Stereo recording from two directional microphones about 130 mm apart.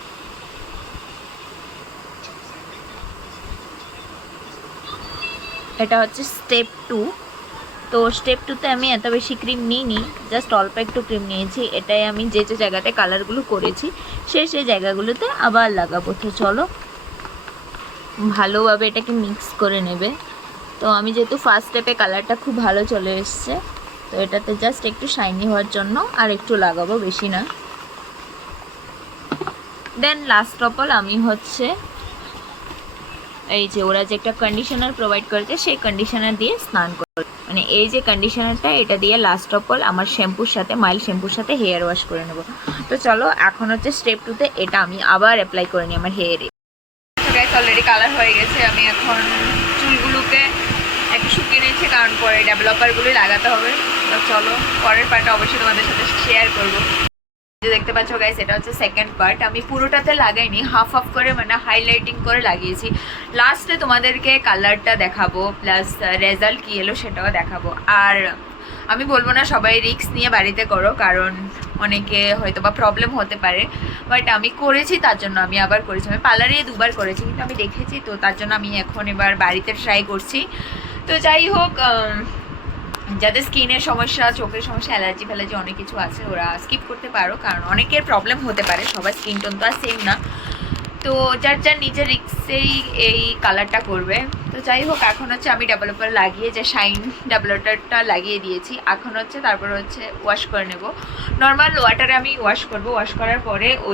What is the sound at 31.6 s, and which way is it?
Speech, 50° right (ahead or behind).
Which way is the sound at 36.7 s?
20° left (ahead or behind).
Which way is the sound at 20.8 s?
35° right (ahead or behind).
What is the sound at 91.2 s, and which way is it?
A woman's voice, 5° left (ahead or behind).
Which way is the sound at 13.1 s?
25° left (ahead or behind).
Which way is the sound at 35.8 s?
65° left (ahead or behind).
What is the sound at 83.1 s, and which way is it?
A woman's voice, 15° left (ahead or behind).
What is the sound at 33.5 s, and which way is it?
Speech, 50° right (ahead or behind).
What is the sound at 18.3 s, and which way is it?
Speech, 10° right (ahead or behind).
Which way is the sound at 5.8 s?
25° right (ahead or behind).